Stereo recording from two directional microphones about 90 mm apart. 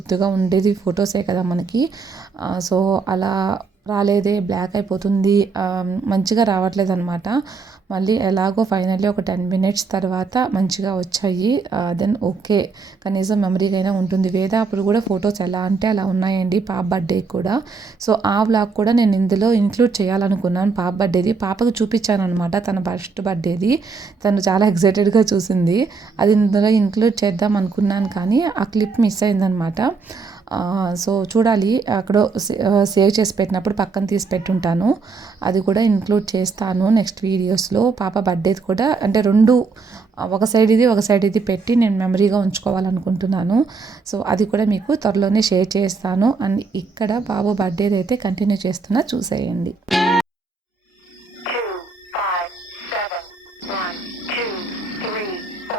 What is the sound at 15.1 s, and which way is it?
Speech, 45° right (ahead or behind).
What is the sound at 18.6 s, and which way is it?
A woman's voice, 45° right (ahead or behind).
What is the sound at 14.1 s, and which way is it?
Speech, 35° right (ahead or behind).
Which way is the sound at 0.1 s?
45° right (ahead or behind).